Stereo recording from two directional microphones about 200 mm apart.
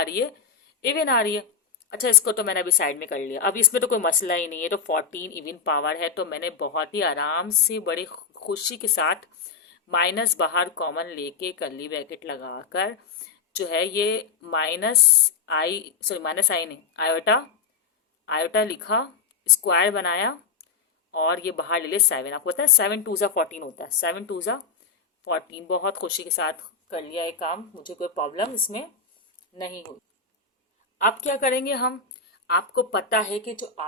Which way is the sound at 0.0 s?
50° left (ahead or behind).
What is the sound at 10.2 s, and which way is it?
Speech, 65° left (ahead or behind).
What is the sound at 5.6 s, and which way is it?
Speech, 60° left (ahead or behind).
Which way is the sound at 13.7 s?
55° left (ahead or behind).